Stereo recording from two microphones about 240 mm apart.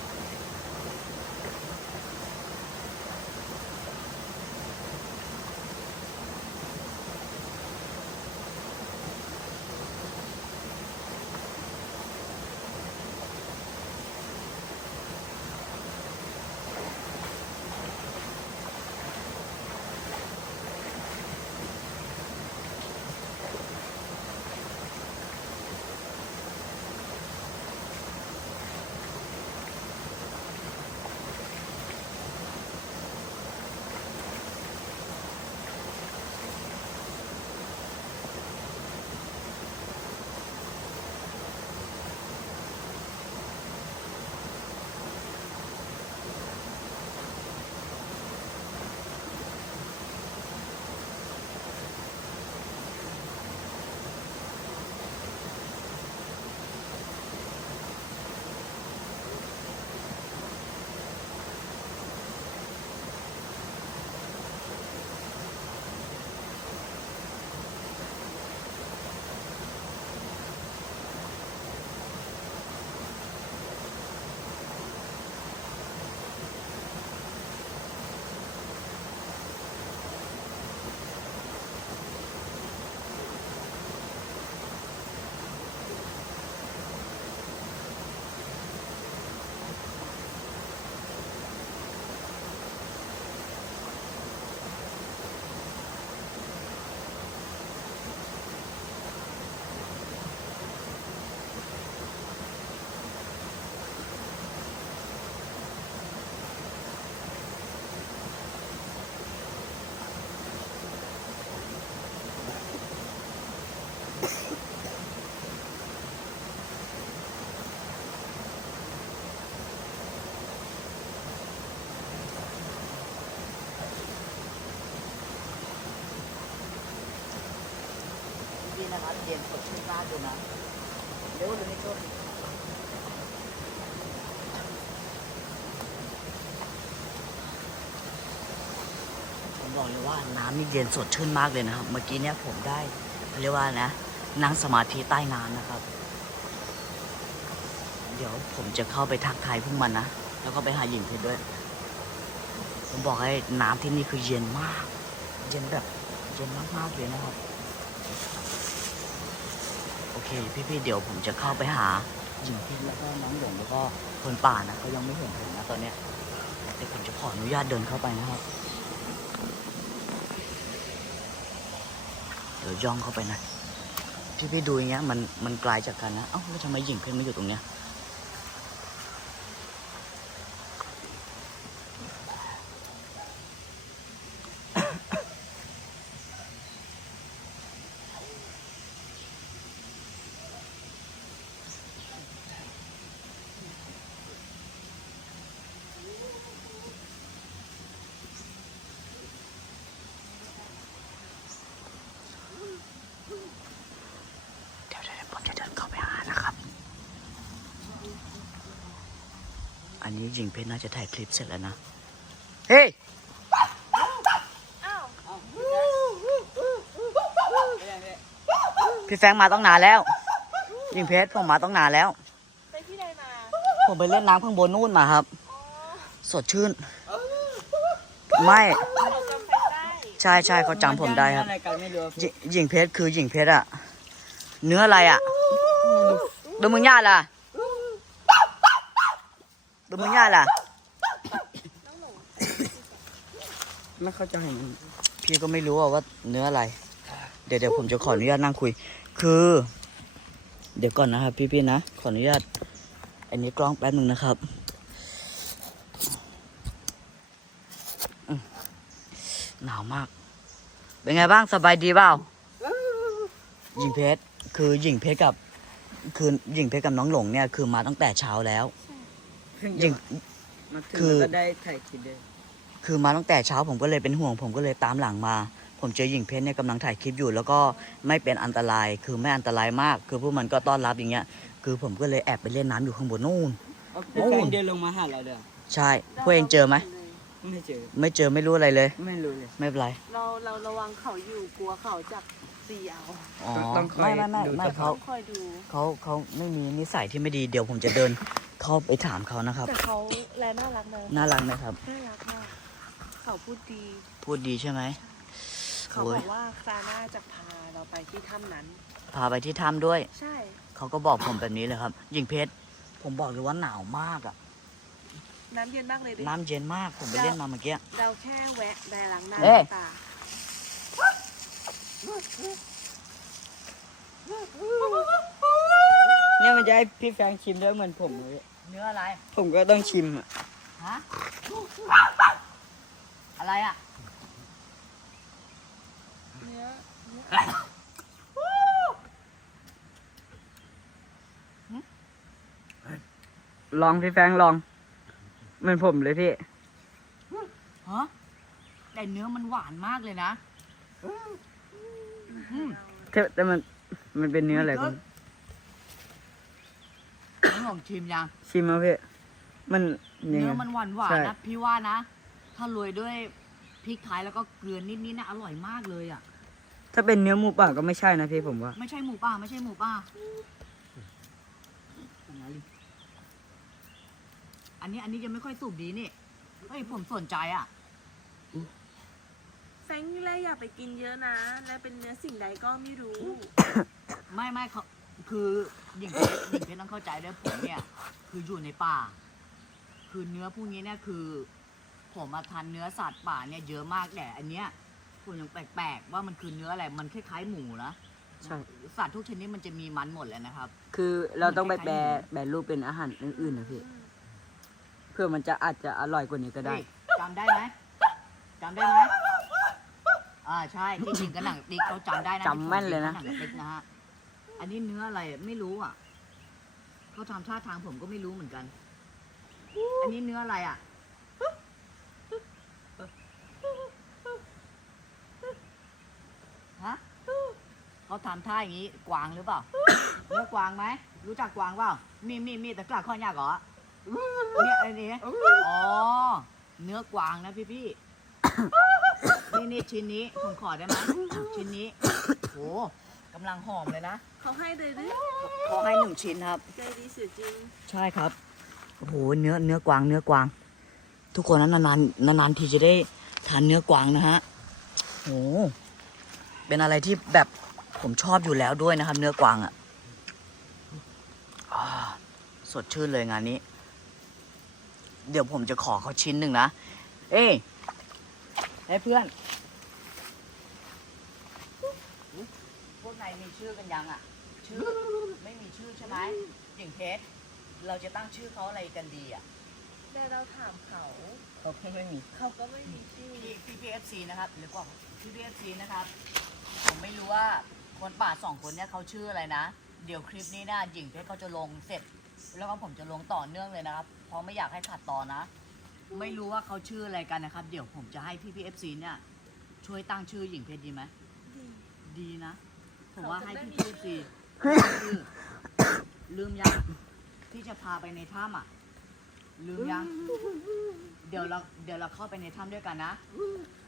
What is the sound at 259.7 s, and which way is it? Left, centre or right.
Speech, centre.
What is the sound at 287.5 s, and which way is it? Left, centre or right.
A man's voice, right.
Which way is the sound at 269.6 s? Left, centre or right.
Right.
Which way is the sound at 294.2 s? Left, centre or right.
Centre.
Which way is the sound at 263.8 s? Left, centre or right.
Centre.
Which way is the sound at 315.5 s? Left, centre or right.
Right.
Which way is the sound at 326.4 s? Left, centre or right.
Left.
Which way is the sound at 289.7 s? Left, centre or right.
Centre.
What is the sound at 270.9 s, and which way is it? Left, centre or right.
Speech, right.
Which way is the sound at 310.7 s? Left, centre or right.
Centre.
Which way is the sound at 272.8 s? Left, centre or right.
Centre.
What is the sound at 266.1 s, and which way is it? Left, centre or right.
Speech, centre.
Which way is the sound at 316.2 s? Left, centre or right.
Centre.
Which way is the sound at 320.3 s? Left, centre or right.
Left.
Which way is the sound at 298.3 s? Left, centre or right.
Centre.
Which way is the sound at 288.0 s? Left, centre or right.
Centre.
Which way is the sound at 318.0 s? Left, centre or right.
Right.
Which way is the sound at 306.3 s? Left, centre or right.
Right.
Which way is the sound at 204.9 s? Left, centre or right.
Centre.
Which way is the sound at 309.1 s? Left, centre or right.
Centre.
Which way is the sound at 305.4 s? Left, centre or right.
Centre.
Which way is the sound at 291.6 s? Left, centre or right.
Centre.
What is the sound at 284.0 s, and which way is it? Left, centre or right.
A man's voice, right.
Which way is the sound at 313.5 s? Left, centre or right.
Centre.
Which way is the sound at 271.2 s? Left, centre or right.
Right.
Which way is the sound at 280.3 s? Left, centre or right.
Centre.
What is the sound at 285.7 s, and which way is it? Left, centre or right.
Speech, centre.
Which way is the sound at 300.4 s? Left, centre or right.
Right.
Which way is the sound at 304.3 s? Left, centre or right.
Centre.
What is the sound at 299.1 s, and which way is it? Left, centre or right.
Speech, centre.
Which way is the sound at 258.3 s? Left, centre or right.
Centre.